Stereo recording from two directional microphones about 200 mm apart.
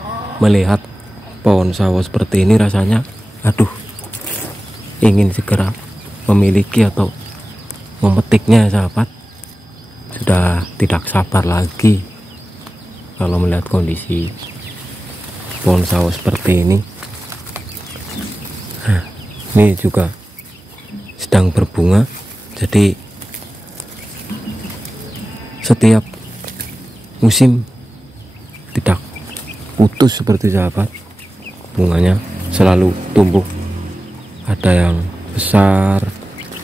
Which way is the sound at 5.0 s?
5° left (ahead or behind).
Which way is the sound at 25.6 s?
Centre (ahead or behind).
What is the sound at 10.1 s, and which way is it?
Speech, 10° left (ahead or behind).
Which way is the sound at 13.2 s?
10° left (ahead or behind).